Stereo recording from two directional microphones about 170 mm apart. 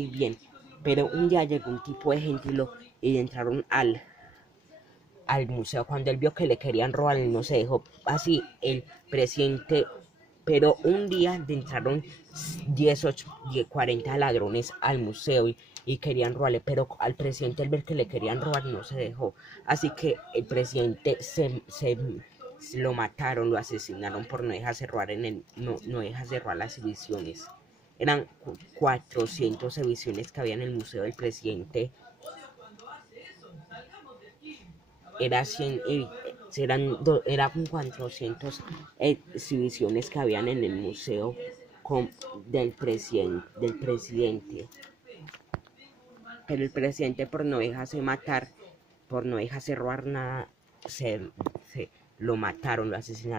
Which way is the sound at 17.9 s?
15° left (ahead or behind).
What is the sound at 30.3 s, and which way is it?
Speech, 5° right (ahead or behind).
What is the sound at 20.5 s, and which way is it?
Speech, 20° left (ahead or behind).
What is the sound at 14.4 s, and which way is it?
Speech, 20° left (ahead or behind).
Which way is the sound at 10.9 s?
Centre (ahead or behind).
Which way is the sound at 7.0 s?
25° left (ahead or behind).